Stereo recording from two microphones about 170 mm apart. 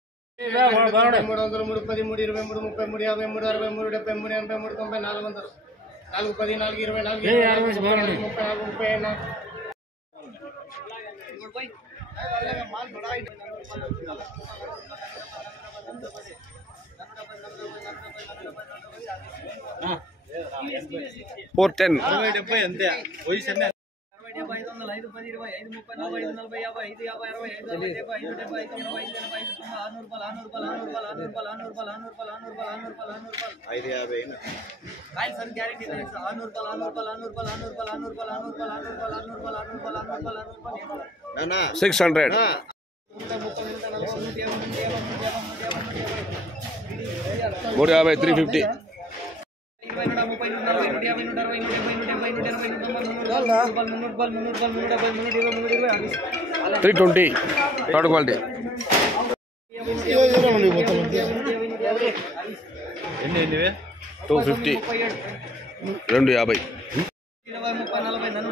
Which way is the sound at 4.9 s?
10° left (ahead or behind).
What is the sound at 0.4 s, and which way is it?
Speech, 85° right.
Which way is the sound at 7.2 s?
55° right (ahead or behind).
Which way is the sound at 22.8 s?
75° right (ahead or behind).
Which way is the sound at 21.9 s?
70° right (ahead or behind).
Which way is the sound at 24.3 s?
15° right (ahead or behind).